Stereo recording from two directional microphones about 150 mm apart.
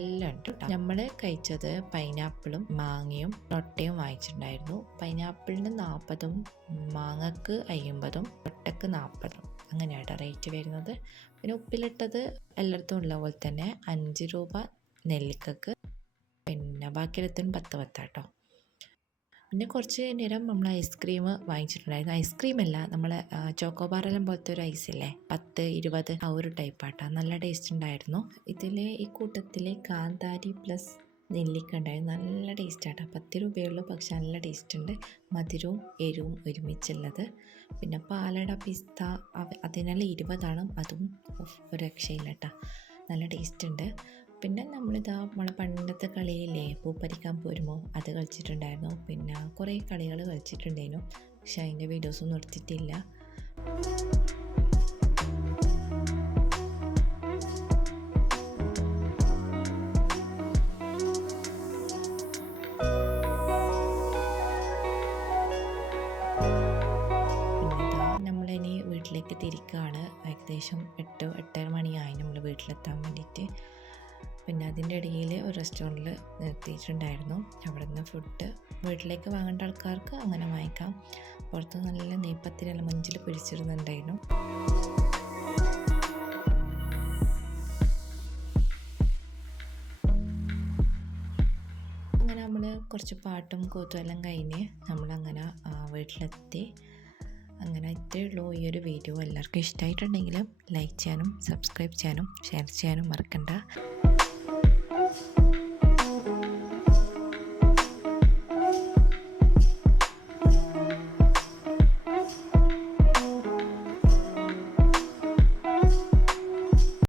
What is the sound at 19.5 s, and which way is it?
Speech, 50° right (ahead or behind).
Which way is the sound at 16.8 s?
50° right (ahead or behind).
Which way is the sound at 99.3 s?
85° right.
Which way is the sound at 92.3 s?
45° right (ahead or behind).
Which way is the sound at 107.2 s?
Centre (ahead or behind).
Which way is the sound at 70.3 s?
45° right (ahead or behind).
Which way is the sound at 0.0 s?
45° right (ahead or behind).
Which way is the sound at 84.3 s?
Centre (ahead or behind).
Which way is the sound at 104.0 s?
Centre (ahead or behind).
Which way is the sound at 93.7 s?
45° right (ahead or behind).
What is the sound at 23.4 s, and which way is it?
Speech, 50° right (ahead or behind).